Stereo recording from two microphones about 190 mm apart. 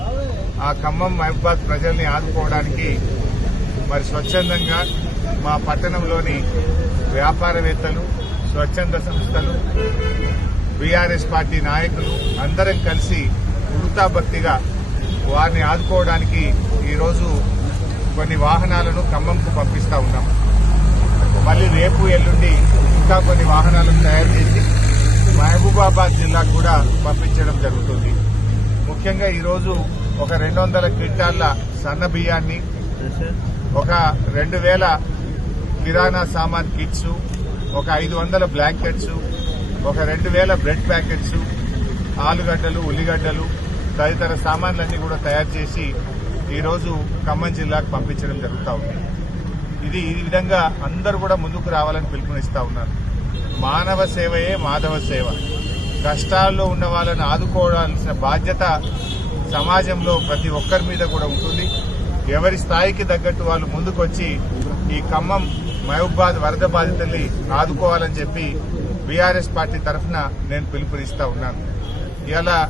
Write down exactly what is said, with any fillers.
ఆ ఖమ్మం మహబూబాబాద్ ప్రజల్ని ఆదుకోవడానికి మరి స్వచ్ఛందంగా మా పట్టణంలోని వ్యాపారవేత్తలు, స్వచ్ఛంద సంస్థలు, బీఆర్ఎస్ పార్టీ నాయకులు అందరం కలిసి వృత్తాభక్తిగా వారిని ఆదుకోవడానికి ఈరోజు కొన్ని వాహనాలను ఖమ్మంకు పంపిస్తా ఉన్నాం. మళ్లీ రేపు ఎల్లుండి ఇంకా కొన్ని వాహనాలను తయారు చేసి మహబూబాబాద్ జిల్లాకు కూడా పంపించడం జరుగుతుంది. ముఖ్యంగా ఈరోజు ఒక రెండు వందల క్వింటాళ్ల సన్న బియ్యాన్ని, ఒక రెండు వేల కిరాణా సామాన్ కిట్స్, ఒక ఐదు వందల బ్లాంకెట్స్, ఒక రెండు వేల బ్రెడ్ ప్యాకెట్స్, ఆలుగడ్డలు, ఉల్లిగడ్డలు తదితర సామాన్లన్నీ కూడా తయారు చేసి ఈరోజు ఖమ్మం జిల్లాకు పంపించడం జరుగుతూ ఉంది. ఇది ఈ విధంగా అందరూ కూడా ముందుకు రావాలని పిలుపునిస్తా ఉన్నారు. మానవ సేవయే మాధవ సేవ. కష్టాల్లో ఉన్న వాళ్ళని ఆదుకోవాల్సిన బాధ్యత సమాజంలో ప్రతి ఒక్కరి మీద కూడా ఉంటుంది. ఎవరి స్థాయికి తగ్గట్టు వాళ్ళు ముందుకొచ్చి ఈ ఖమ్మం మహబూబాబాద్ వరద బాధితుల్ని ఆదుకోవాలని చెప్పి బీఆర్ఎస్ పార్టీ తరఫున నేను పిలుపునిస్తా ఉన్నాను. ఇలా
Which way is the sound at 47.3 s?
Centre (ahead or behind).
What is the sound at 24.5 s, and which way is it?
Vehicle, 60° left (ahead or behind).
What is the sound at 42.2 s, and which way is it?
Speech, 5° left (ahead or behind).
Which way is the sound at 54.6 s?
Centre (ahead or behind).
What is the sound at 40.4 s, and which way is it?
Speech, 5° left (ahead or behind).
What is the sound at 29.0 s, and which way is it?
Speech, 10° left (ahead or behind).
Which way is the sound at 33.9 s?
5° left (ahead or behind).